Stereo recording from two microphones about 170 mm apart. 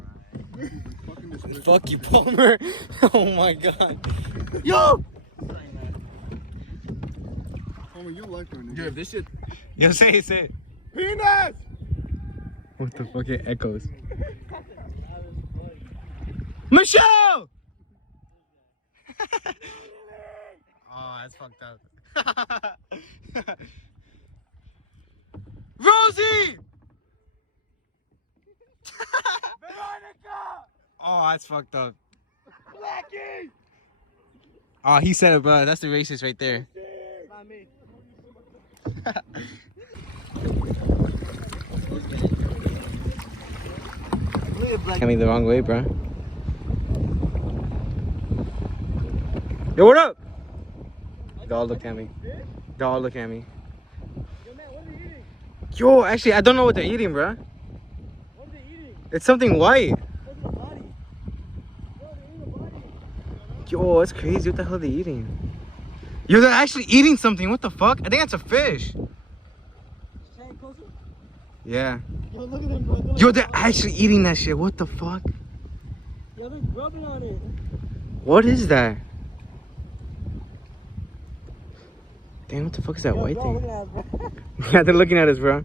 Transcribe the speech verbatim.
Fuck you, Palmer. Oh my god. Yo! Palmer, you like her, dude, this shit. Yo, say it, say it. Penis! What the fuck? It echoes. Michelle! Oh, that's fucked up. Rosie! Veronica! Oh, that's fucked up. Blackie! Oh, he said it, bro. That's the racist right there. Not me. Can't be the wrong way, bro. Yo, what up? They all look at me. They all look at me. Yo, man, what are they eating? Yo, actually, I don't know what they're eating, bro. What are they eating? It's something white. What's in the body? Yo, they're eating the body. Yo, that's crazy. What the hell are they eating? Yo, they're actually eating something. What the fuck? I think that's a fish. Yeah. Yo, look at them, bro. They're Yo, they're actually eating that shit. What the fuck? Yo, they're grubbing on it. What is that? Damn, what the fuck is that Yo, white bro, thing? Look at us, bro. Yeah, they're looking at us, bro.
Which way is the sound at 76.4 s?
35° left (ahead or behind).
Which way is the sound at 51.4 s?
Centre (ahead or behind).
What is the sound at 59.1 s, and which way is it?
Speech, centre (ahead or behind).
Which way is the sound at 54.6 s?
25° right (ahead or behind).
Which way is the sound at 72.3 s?
25° left (ahead or behind).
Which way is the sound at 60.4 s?
15° right (ahead or behind).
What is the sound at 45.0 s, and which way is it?
Speech, 5° left (ahead or behind).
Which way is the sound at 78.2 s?
5° left (ahead or behind).